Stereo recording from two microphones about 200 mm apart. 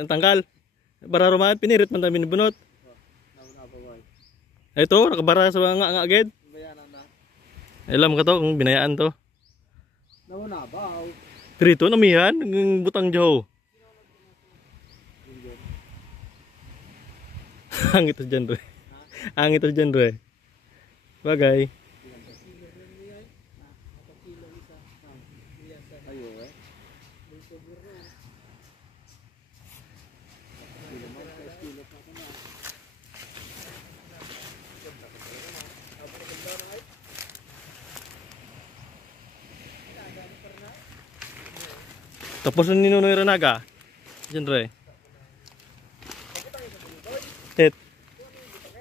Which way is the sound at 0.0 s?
20° left (ahead or behind).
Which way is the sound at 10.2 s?
45° left (ahead or behind).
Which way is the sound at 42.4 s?
10° left (ahead or behind).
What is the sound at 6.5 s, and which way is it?
Chop, 55° left (ahead or behind).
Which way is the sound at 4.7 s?
15° left (ahead or behind).